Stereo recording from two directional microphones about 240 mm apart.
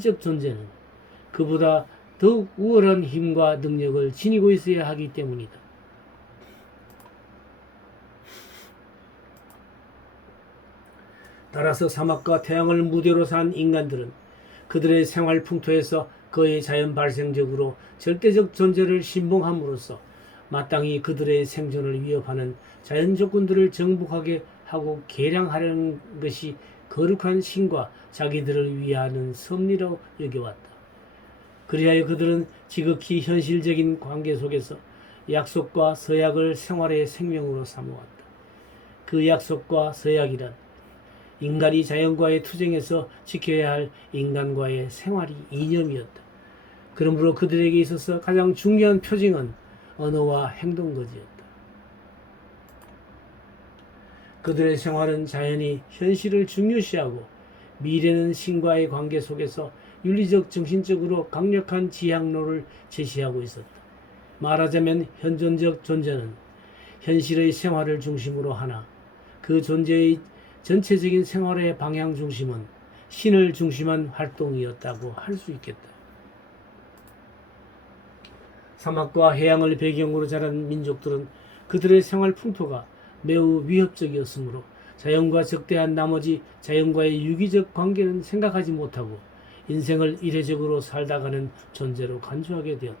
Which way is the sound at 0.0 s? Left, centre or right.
Left.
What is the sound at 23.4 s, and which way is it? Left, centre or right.
Speech, left.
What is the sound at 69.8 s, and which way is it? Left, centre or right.
Speech, left.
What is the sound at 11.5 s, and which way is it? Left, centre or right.
Speech, left.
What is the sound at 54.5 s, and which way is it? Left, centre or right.
Speech, left.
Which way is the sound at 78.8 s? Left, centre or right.
Left.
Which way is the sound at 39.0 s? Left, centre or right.
Left.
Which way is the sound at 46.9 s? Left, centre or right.
Left.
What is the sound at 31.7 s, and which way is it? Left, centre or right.
Speech, left.